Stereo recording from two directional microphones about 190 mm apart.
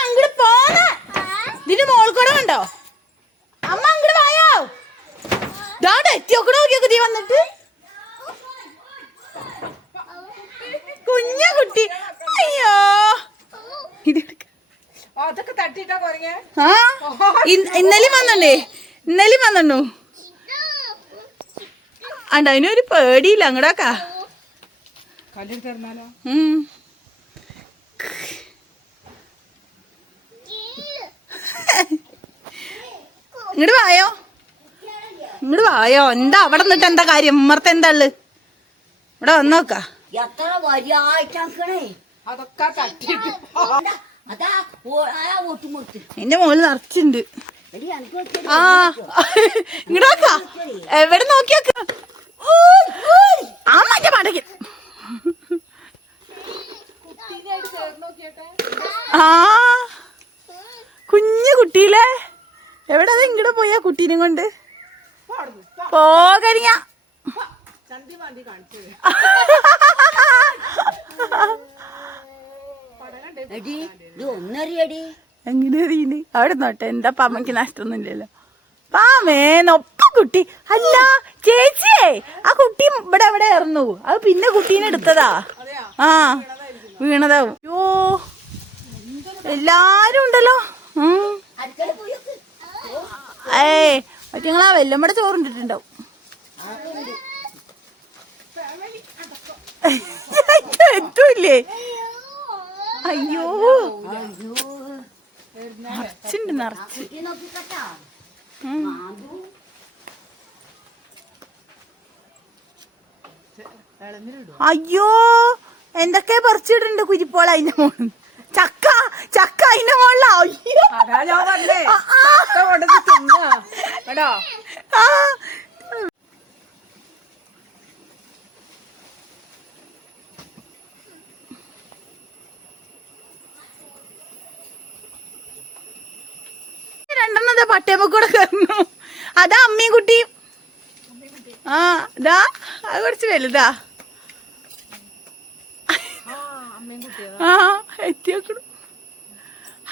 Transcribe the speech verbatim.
അങ്ങോട്ട് പോന്ന ഇതിന്റെ മോൾക്കൂടെ കണ്ടോ അമ്മ അങ്ങോട്ട് വായോ ദാണ്ട എത്തിയോക്കണ നോക്കിയൊക്കെ നീ വന്നിട്ട് കുഞ്ഞ കുട്ടി അയ്യോ ഇന്നലെയും വന്നണ്ടേ ഇന്നലെയും വന്നു അണ്ട അതിനൊരു പേടിയില്ല അങ്ങടാക്കാ ഇങ്ങോട്ട് വായോ ഇങ്ങോട്ട് വായോ എന്താ അവിടെ നിന്നിട്ട് എന്താ കാര്യം ഉമ്മർത്ത് എന്താ ഉള്ളു ഇവിടെ വന്നോക്കാ എന്റെ മോള് നിറച്ചുണ്ട് ആ ഇങ്ങോട്ടാ എവിടെ നോക്കിയോക്ക ആ മറ്റേ മടക്കി ആ കുഞ്ഞു കുട്ടിയില്ലേ എവിടെ അത് ഇങ്ങോട്ട് പോയാ കുട്ടീനെ കൊണ്ട് പോകരിഞ്ഞ എങ്ങനെ അറിയില്ലേ അവിടെ നോട്ടെ എന്താ പാമ്മക്ക് നഷ്ടമൊന്നുമില്ലല്ലോ പാമേന്നൊപ്പ കുട്ടി അല്ല ചേച്ചിയേ ആ കുട്ടി ഇവിടെ എവിടെ ഇറന്നു അത് പിന്നെ കുട്ടീനെ എടുത്തതാ ആ വീണതാവും യോ എല്ലാരും ഉണ്ടല്ലോ ഏ മറ്റങ്ങളാ വെല്ലമ്മടെ ചോറുണ്ടിട്ടുണ്ടാവും എത്തൂല്ലേ അയ്യോ നിറച്ചുണ്ട് നിറച്ച് അയ്യോ എന്തൊക്കെ പറിച്ചിട്ടുണ്ട് കുരിപ്പോള അതിന്റെ മോള് ചക്ക ചക്ക അതിന്റെ മോളില രണ്ടെണ്ണത്തെ പട്ടയമ്മ കൂടെ കയറുന്നു അതാ അമ്മയും കുട്ടിയും ആ ഇതാ അത് കുറച്ച് വലുതാ ആ എത്തിയോക്കണം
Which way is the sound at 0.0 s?
10° left (ahead or behind).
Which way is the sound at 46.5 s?
10° right (ahead or behind).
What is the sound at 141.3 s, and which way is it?
Speech, centre (ahead or behind).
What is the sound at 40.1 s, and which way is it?
A woman's voice, 40° right (ahead or behind).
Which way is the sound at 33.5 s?
Centre (ahead or behind).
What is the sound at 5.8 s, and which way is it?
A woman's voice, centre (ahead or behind).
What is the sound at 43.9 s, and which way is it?
Speech, 45° right (ahead or behind).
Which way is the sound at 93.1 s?
Centre (ahead or behind).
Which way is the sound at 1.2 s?
5° left (ahead or behind).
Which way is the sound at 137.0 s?
Centre (ahead or behind).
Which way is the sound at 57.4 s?
20° right (ahead or behind).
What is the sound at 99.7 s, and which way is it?
Speech, 15° right (ahead or behind).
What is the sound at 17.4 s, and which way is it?
A child's voice, centre (ahead or behind).